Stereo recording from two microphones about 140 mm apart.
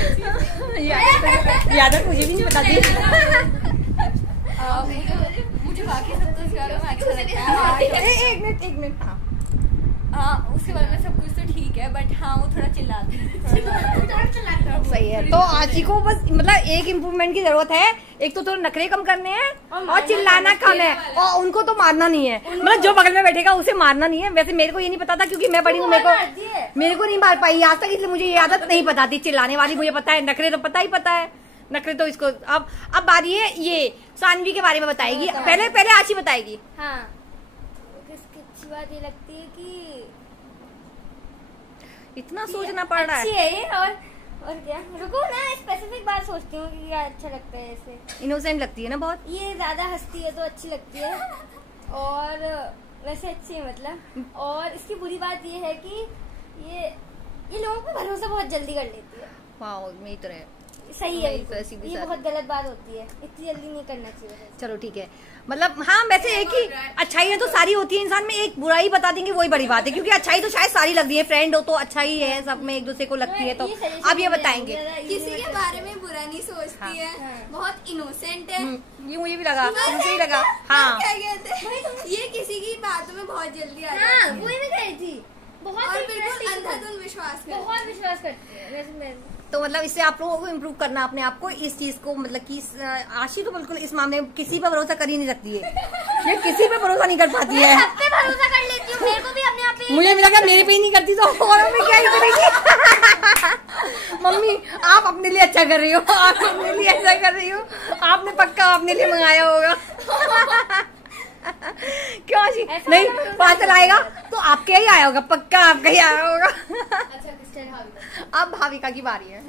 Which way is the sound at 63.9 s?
20° right (ahead or behind).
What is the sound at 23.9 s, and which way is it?
A woman's voice, 15° left (ahead or behind).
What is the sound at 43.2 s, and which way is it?
A woman's voice, 15° right (ahead or behind).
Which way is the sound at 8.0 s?
20° right (ahead or behind).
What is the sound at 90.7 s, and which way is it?
A woman's voice, 20° right (ahead or behind).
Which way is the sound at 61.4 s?
Centre (ahead or behind).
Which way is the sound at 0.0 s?
10° right (ahead or behind).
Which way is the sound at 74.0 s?
Centre (ahead or behind).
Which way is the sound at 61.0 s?
10° right (ahead or behind).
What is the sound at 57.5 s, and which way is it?
A woman's voice, 15° right (ahead or behind).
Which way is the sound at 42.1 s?
10° left (ahead or behind).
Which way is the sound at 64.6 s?
Centre (ahead or behind).